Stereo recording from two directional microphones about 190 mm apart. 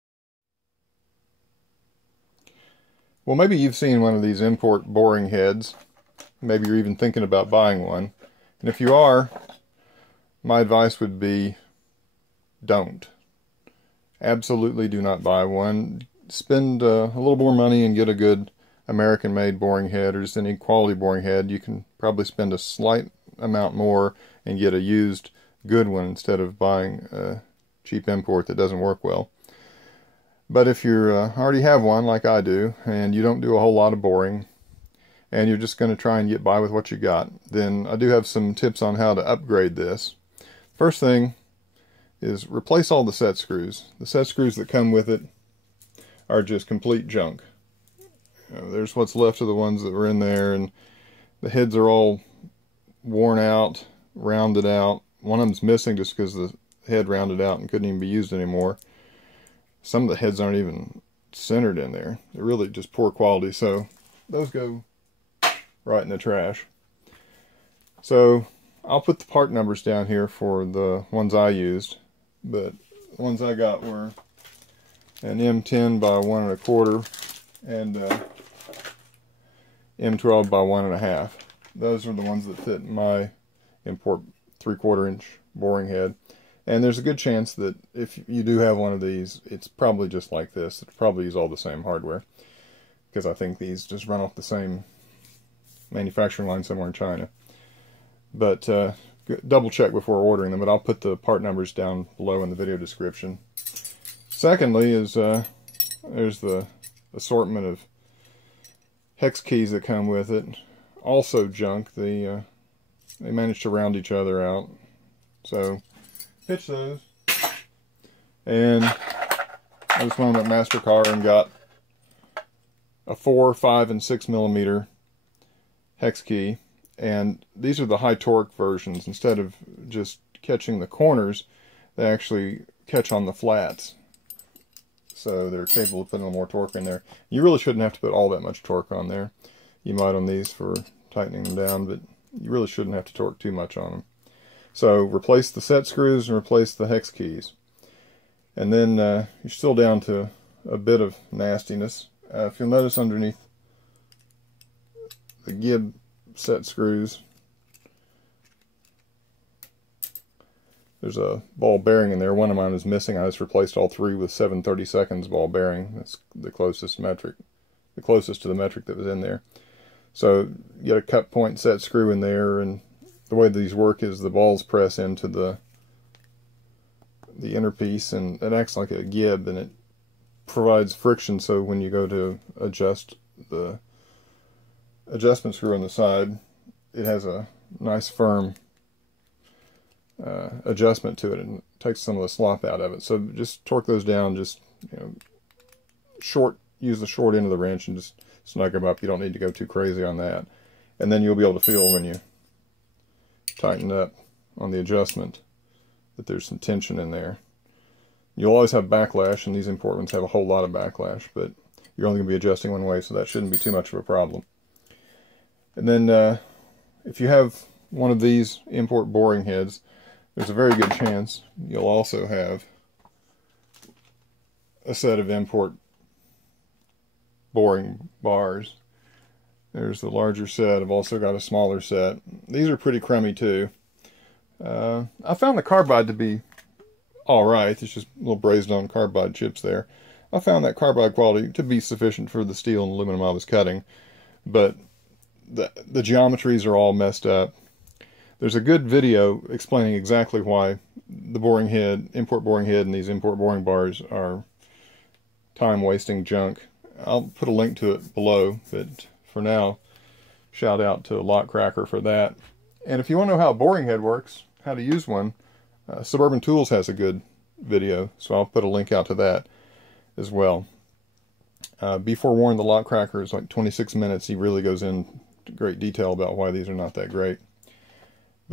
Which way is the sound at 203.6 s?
35° left (ahead or behind).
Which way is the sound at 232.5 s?
40° left (ahead or behind).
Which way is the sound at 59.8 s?
30° left (ahead or behind).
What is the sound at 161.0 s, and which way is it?
Speech, 35° left (ahead or behind).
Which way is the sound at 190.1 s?
25° left (ahead or behind).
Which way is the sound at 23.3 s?
25° left (ahead or behind).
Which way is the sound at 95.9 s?
40° left (ahead or behind).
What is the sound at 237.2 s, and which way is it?
Speech, 35° left (ahead or behind).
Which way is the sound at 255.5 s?
35° left (ahead or behind).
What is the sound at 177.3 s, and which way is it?
Speech, 30° left (ahead or behind).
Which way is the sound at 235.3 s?
15° left (ahead or behind).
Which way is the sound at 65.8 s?
40° left (ahead or behind).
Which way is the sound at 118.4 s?
35° left (ahead or behind).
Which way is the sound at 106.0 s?
35° left (ahead or behind).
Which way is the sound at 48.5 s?
30° left (ahead or behind).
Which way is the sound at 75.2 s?
35° left (ahead or behind).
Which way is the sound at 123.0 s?
35° left (ahead or behind).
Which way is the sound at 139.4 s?
35° left (ahead or behind).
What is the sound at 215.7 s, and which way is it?
Speech, 30° left (ahead or behind).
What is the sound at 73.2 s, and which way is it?
Speech, 50° left (ahead or behind).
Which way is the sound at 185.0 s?
30° left (ahead or behind).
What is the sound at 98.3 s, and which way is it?
Speech, 35° left (ahead or behind).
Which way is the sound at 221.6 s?
45° left (ahead or behind).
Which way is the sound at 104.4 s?
40° left (ahead or behind).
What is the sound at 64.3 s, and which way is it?
Speech, 55° left (ahead or behind).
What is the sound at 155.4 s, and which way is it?
Speech, 35° left (ahead or behind).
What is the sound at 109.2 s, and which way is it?
Speech, 35° left (ahead or behind).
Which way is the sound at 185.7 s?
35° left (ahead or behind).